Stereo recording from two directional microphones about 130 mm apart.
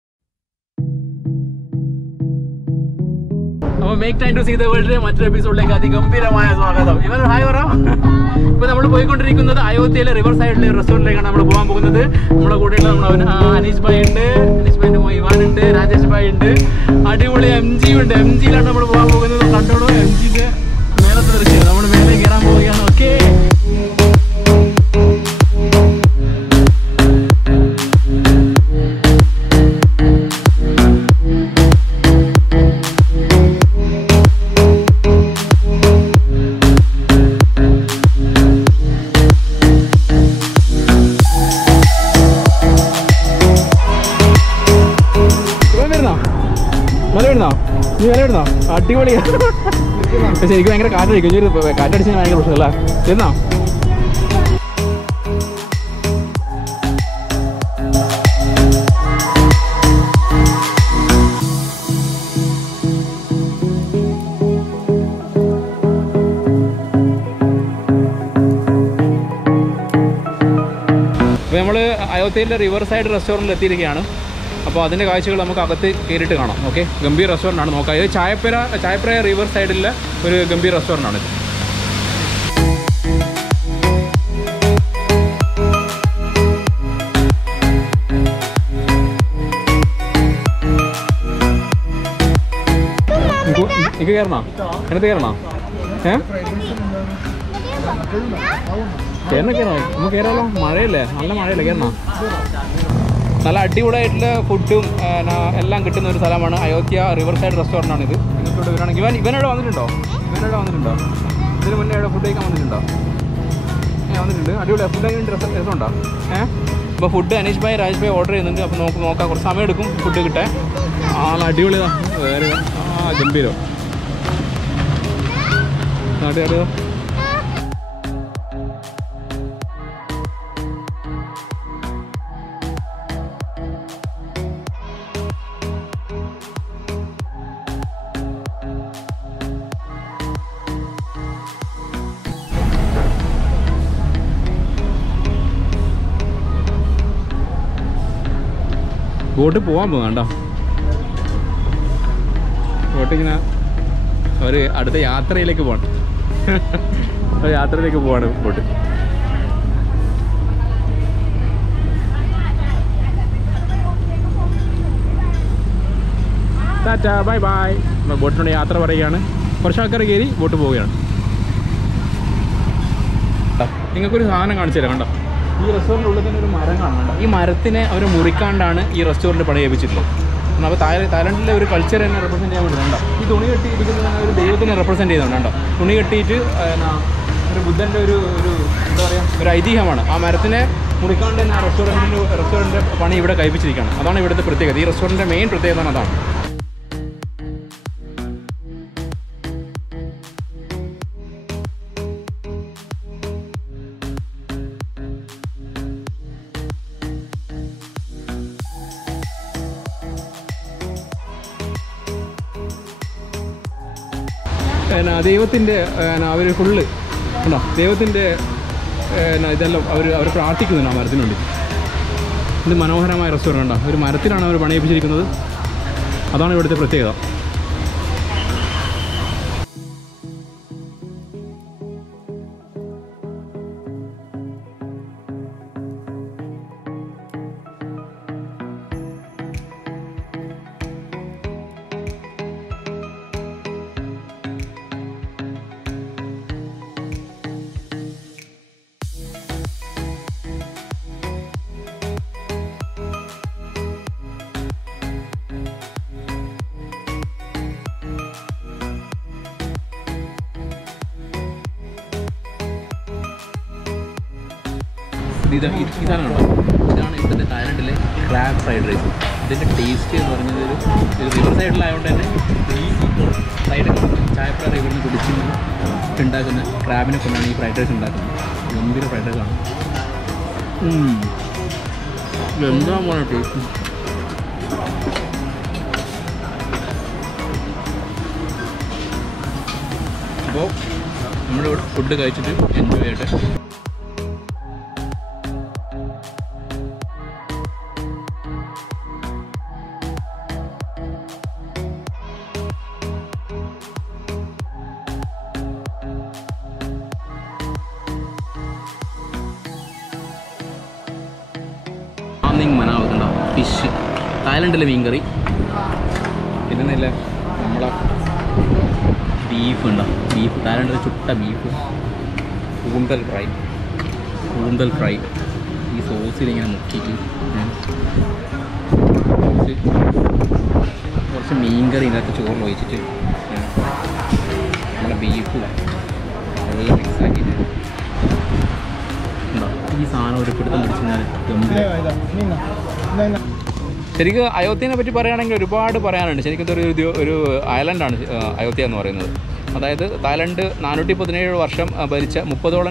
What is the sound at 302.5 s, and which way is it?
Music, centre (ahead or behind).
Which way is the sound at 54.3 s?
Centre (ahead or behind).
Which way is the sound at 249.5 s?
Centre (ahead or behind).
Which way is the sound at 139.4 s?
Centre (ahead or behind).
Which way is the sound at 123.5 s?
5° right (ahead or behind).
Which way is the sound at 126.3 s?
25° right (ahead or behind).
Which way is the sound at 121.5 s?
25° right (ahead or behind).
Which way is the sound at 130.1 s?
Centre (ahead or behind).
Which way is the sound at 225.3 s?
Centre (ahead or behind).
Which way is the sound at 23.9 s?
Centre (ahead or behind).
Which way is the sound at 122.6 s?
5° right (ahead or behind).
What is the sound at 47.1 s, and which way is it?
Speech, centre (ahead or behind).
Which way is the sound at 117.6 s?
5° right (ahead or behind).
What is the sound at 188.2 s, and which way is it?
Speech, 5° right (ahead or behind).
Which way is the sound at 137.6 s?
Centre (ahead or behind).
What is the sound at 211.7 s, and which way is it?
Music, centre (ahead or behind).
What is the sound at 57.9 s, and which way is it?
Music, centre (ahead or behind).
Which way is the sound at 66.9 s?
5° right (ahead or behind).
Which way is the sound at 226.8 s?
20° right (ahead or behind).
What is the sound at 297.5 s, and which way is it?
Music, centre (ahead or behind).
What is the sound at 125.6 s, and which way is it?
Music, 5° right (ahead or behind).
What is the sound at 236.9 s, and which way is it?
Music, centre (ahead or behind).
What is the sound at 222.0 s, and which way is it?
Music, 10° right (ahead or behind).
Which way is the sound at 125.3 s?
25° right (ahead or behind).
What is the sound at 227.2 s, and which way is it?
Music, 5° right (ahead or behind).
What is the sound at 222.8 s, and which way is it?
Speech, 20° right (ahead or behind).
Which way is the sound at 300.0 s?
Centre (ahead or behind).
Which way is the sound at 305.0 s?
Centre (ahead or behind).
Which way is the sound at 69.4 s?
Centre (ahead or behind).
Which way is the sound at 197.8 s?
Centre (ahead or behind).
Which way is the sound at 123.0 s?
25° right (ahead or behind).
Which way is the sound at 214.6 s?
15° right (ahead or behind).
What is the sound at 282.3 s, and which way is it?
Music, centre (ahead or behind).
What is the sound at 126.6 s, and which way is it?
Music, 5° right (ahead or behind).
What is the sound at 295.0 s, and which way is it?
Music, centre (ahead or behind).